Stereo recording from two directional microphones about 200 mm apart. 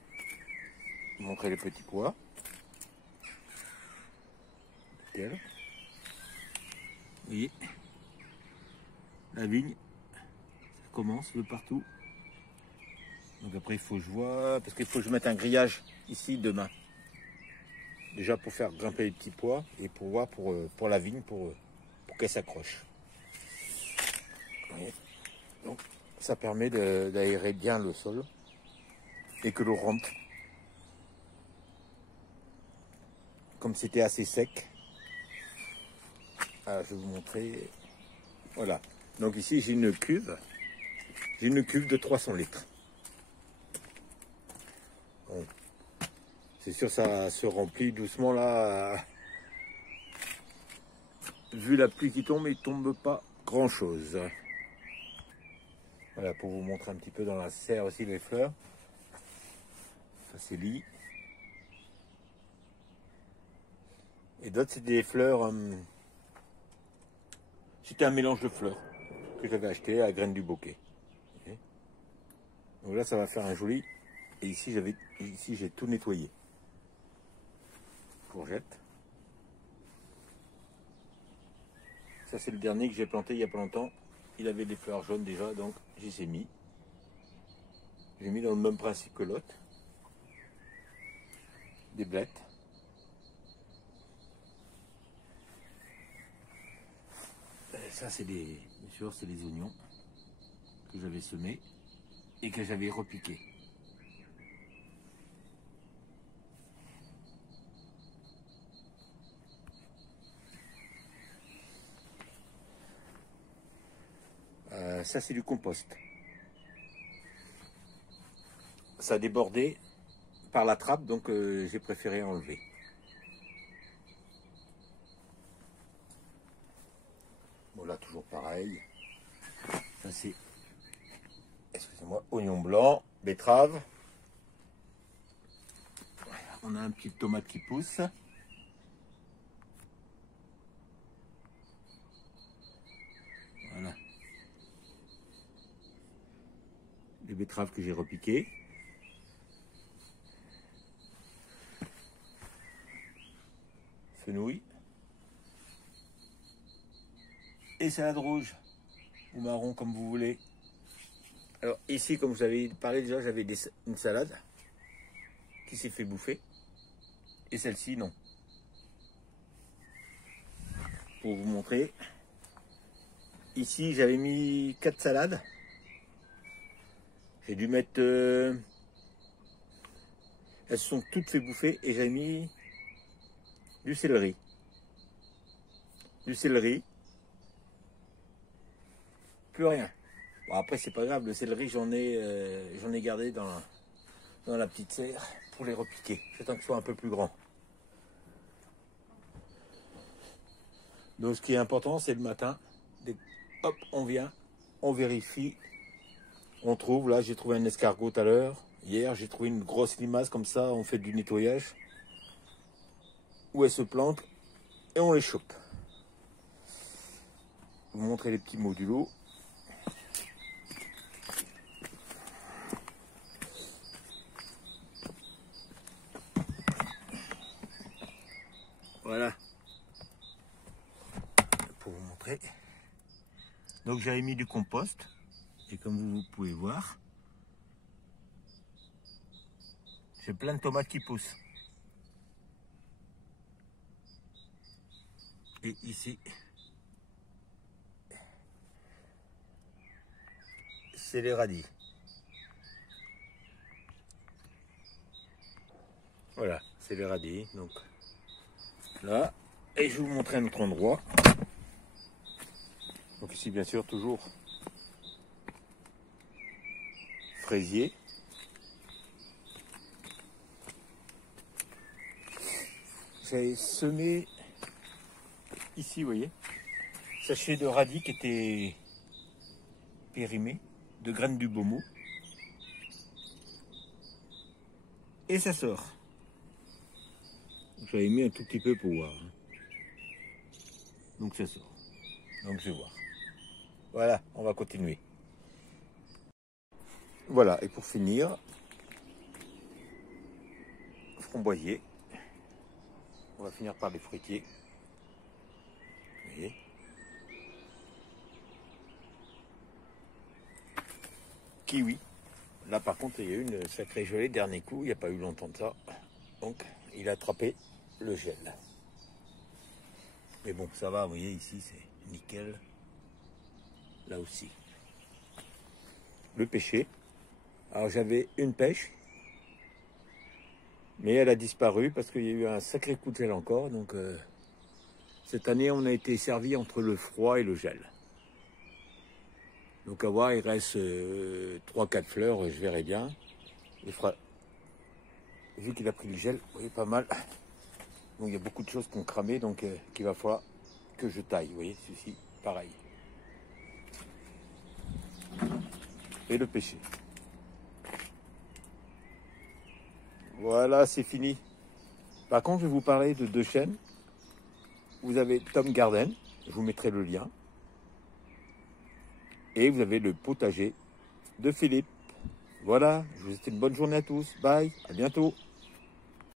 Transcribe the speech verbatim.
Montrer les petits pois. Nickel. Vous voyez, la vigne, ça commence de partout. Donc après il faut que je vois, parce qu'il faut que je mette un grillage ici demain. Déjà pour faire grimper les petits pois et pour voir pour, pour la vigne, pour, pour qu'elle s'accroche. Donc ça permet d'aérer bien le sol et que l'eau rentre. Comme c'était assez sec. Alors, je vais vous montrer. Voilà. Donc ici j'ai une cuve. J'ai une cuve de trois cents litres. Bon. C'est sûr ça se remplit doucement là. Vu la pluie qui tombe, il ne tombe pas grand chose. Voilà, pour vous montrer un petit peu dans la serre aussi les fleurs. Ça c'est lit. Et d'autres c'est des fleurs. Hum, C'était un mélange de fleurs que j'avais acheté à Graines du Bouquet. Okay. Donc là, ça va faire un joli. Et ici, j'avais, ici, j'ai tout nettoyé. Courgette. Ça, c'est le dernier que j'ai planté il n'y a pas longtemps. Il avait des fleurs jaunes déjà, donc j'y ai mis. J'ai mis dans le même principe que l'autre. Des blettes. Ça c'est des, bien sûr, c'est les oignons que j'avais semés et que j'avais repiqués. Euh, ça c'est du compost. Ça a débordé par la trappe, donc euh, j'ai préféré enlever. Bon là toujours pareil. Ça c'est, excusez-moi, oignon blanc, betterave. On a un petit tomate qui pousse. Voilà. Les betteraves que j'ai repiquées. Fenouil. Et salade rouge ou marron comme vous voulez. Alors ici, comme vous avez parlé déjà, j'avais une salade qui s'est fait bouffer. Et celle-ci, non. Pour vous montrer. Ici, j'avais mis quatre salades. J'ai dû mettre... Euh, elles se sont toutes fait bouffer et j'ai mis du céleri. Du céleri. Plus rien. Bon, après c'est pas grave, le céleri j'en ai euh, j'en ai gardé dans la, dans la petite serre pour les repiquer. J'attends que ce soit un peu plus grand. Donc ce qui est important, c'est le matin. Dès, hop, on vient, on vérifie, on trouve. Là, j'ai trouvé un escargot tout à l'heure. Hier, j'ai trouvé une grosse limace comme ça. On fait du nettoyage. Où elle se plante et on les chope. Je vais vous montrer les petits modulos. Voilà. Pour vous montrer. Donc j'avais mis du compost. Et comme vous pouvez voir, j'ai plein de tomates qui poussent. Et ici, c'est les radis. Voilà, c'est les radis. Donc là, et je vais vous montrer un autre endroit. Donc ici, bien sûr, toujours fraisier. J'ai semé ici, vous voyez, sachet de radis qui était périmé, de graines du Beaumont. Et ça sort. J'avais mis un tout petit peu pour voir. Donc ça sort. Donc je vais voir. Voilà, on va continuer. Voilà, et pour finir, framboisier. On va finir par les fruitiers. Vous voyez. Kiwi. Là par contre il y a eu une sacrée gelée, dernier coup, il n'y a pas eu longtemps de ça. Donc il a attrapé le gel. Mais bon, ça va, vous voyez ici c'est nickel. Là aussi. Le pêcher. Alors j'avais une pêche. Mais elle a disparu parce qu'il y a eu un sacré coup de gel encore. Donc euh, cette année on a été servi entre le froid et le gel. Donc à voir, il reste euh, trois quatre fleurs, je verrai bien. Il fera... Vu qu'il a pris le gel, vous voyez, pas mal. Donc il y a beaucoup de choses qui ont cramé, donc euh, qu'il va falloir que je taille. Vous voyez, ceci, pareil. Et le pêcher. Voilà, c'est fini. Par contre, je vais vous parler de deux chaînes. Vous avez Tom Garden, je vous mettrai le lien. Et vous avez le potager de Philippe. Voilà, je vous souhaite une bonne journée à tous. Bye, à bientôt.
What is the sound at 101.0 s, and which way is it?
Speech, 15° right (ahead or behind).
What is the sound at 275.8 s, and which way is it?
Speech, centre (ahead or behind).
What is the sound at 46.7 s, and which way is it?
Speech, 15° right (ahead or behind).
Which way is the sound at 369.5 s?
15° right (ahead or behind).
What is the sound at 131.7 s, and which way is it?
Speech, 15° right (ahead or behind).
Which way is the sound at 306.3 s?
15° right (ahead or behind).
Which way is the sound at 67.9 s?
25° right (ahead or behind).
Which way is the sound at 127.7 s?
15° right (ahead or behind).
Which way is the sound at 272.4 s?
15° right (ahead or behind).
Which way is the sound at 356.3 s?
15° right (ahead or behind).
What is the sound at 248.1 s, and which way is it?
Hiccup, 20° right (ahead or behind).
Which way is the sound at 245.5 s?
15° right (ahead or behind).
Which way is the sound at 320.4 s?
15° right (ahead or behind).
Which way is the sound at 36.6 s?
15° right (ahead or behind).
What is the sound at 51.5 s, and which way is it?
Speech, 15° right (ahead or behind).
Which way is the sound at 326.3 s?
15° right (ahead or behind).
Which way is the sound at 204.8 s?
20° right (ahead or behind).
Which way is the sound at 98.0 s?
10° right (ahead or behind).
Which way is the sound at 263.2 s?
10° right (ahead or behind).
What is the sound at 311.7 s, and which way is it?
Speech, 10° right (ahead or behind).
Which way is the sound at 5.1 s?
15° right (ahead or behind).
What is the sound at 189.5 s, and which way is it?
Speech, 15° right (ahead or behind).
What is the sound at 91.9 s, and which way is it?
Speech, 15° right (ahead or behind).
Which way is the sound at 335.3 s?
15° right (ahead or behind).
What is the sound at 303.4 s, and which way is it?
Speech, 10° right (ahead or behind).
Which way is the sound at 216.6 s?
15° right (ahead or behind).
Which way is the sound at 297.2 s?
15° right (ahead or behind).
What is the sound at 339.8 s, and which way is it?
Speech, 15° right (ahead or behind).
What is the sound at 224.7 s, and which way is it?
Cricket, 40° right (ahead or behind).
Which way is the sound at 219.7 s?
25° right (ahead or behind).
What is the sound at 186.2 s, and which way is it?
Speech, 15° right (ahead or behind).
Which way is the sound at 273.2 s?
15° right (ahead or behind).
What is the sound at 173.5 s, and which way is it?
Speech, 15° right (ahead or behind).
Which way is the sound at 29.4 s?
20° right (ahead or behind).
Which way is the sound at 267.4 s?
10° right (ahead or behind).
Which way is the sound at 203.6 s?
35° right (ahead or behind).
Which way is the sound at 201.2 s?
25° right (ahead or behind).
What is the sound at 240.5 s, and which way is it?
Speech, 15° right (ahead or behind).